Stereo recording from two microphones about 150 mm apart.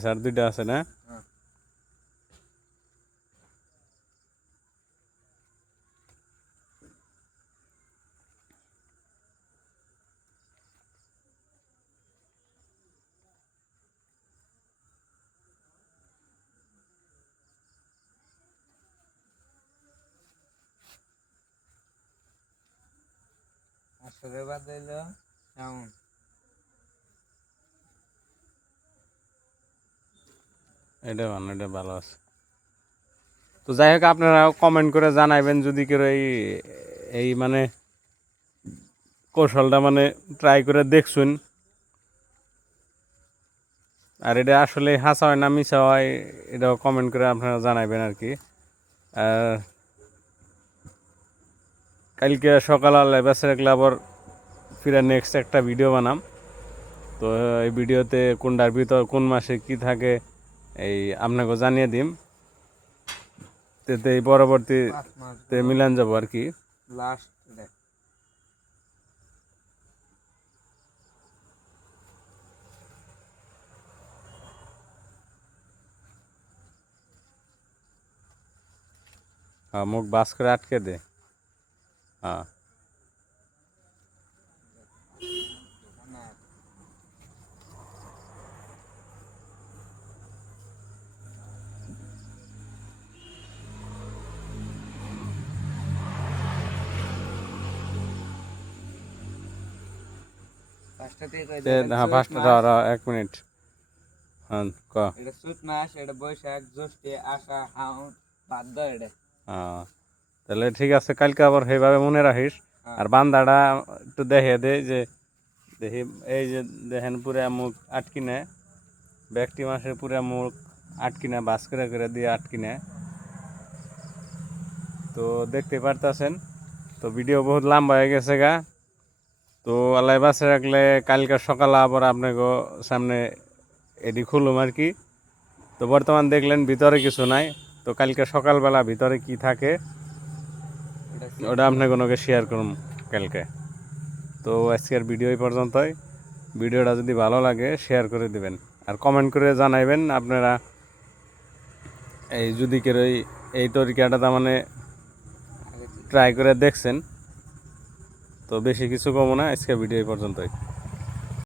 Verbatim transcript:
সর্দিটা আছে না? আসলে বাদ দিলো কেমন এটা এটা ভালো আছে। তো যাই হোক আপনারা কমেন্ট করে জানাইবেন যদি কেউ এই এই মানে কৌশলটা মানে ট্রাই করে দেখছুন। আর এটা আসলে হাসা হয় না মিশা হয় এটাও কমেন্ট করে আপনারা জানাইবেন আর কি। আর কালকে সকালে বেসে রাখলে আবার ফিরে নেক্সট একটা ভিডিও বানাম। তো এই ভিডিওতে কোনটার ভিতর কোন মাসে কি থাকে এই আপনাকে জানিয়ে দিম, এই পরবর্তীতে মিলান যাব আর কি। লাস্ট হ্যাঁ মুখ বাস করে আটকে দে। হ্যাঁ হ্যাঁ ফার্স্টটা এক মিনিট। হ্যাঁ ক এটা চৈত মাস, এটা বৈশাখ জ্যৈষ্ঠ আষাঢ় শাওন ভাদ্র এটা। হ্যাঁ তাহলে ঠিক আছে, কালকে আবার সেইভাবে মনে রাখিস। আর বান্দাটা একটু দেখে দে যে দেখি এই যে দেখেন পুরা মুখ আটকিনে ব্যক্তি মাসের পুরা মুখ আটকিনে বাস করে করে দিয়ে আটকিনে তো দেখতে পারতেছেন। তো ভিডিও বহুত লম্বা হয়ে গেছে গা। তো আল্লাহ বাসে রাখলে কালকে সকালে আবার আপনাকে সামনে এটি খুলুম আর কি। তো বর্তমান দেখলেন ভিতরে কিছু নাই, তো কালকে সকালবেলা ভিতরে কি থাকে ওটা আপনাকে ওনাকে শেয়ার করুন কালকে। তো আজকের ভিডিও এই পর্যন্তই। ভিডিওটা যদি ভালো লাগে শেয়ার করে দেবেন আর কমেন্ট করে জানাইবেন আপনারা এই যদি কেউ এই তরিকাটা তার মানে ট্রাই করে দেখছেন। তো বেশি কিছু কমো না, আজকে ভিডিও এই পর্যন্তই।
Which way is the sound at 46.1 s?
5° right (ahead or behind).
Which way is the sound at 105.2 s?
25° left (ahead or behind).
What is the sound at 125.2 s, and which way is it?
Speech, 20° right (ahead or behind).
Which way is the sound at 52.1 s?
15° right (ahead or behind).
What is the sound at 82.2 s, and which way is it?
Speech, 5° right (ahead or behind).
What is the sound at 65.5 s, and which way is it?
Speech, 10° right (ahead or behind).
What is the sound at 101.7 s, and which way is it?
Speech, centre (ahead or behind).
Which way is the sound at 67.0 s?
15° left (ahead or behind).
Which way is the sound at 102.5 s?
Centre (ahead or behind).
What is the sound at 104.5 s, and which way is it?
Speech, centre (ahead or behind).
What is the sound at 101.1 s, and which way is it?
Speech, 20° left (ahead or behind).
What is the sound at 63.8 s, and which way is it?
Speech, 15° right (ahead or behind).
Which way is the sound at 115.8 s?
Centre (ahead or behind).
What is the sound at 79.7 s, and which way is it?
Speech, 5° right (ahead or behind).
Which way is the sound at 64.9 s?
20° left (ahead or behind).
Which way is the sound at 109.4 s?
Centre (ahead or behind).